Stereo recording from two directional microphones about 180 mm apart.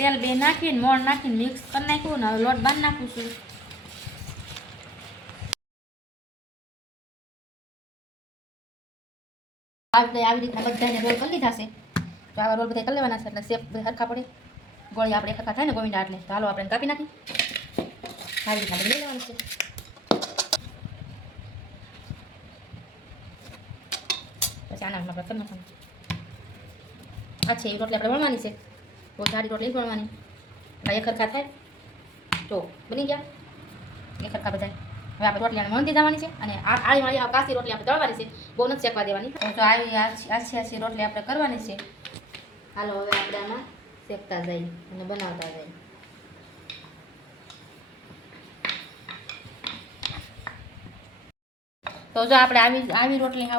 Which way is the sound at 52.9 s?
25° left (ahead or behind).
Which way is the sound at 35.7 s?
25° left (ahead or behind).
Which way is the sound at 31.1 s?
30° left (ahead or behind).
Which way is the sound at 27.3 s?
30° left (ahead or behind).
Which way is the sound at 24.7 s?
20° left (ahead or behind).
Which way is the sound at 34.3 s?
20° left (ahead or behind).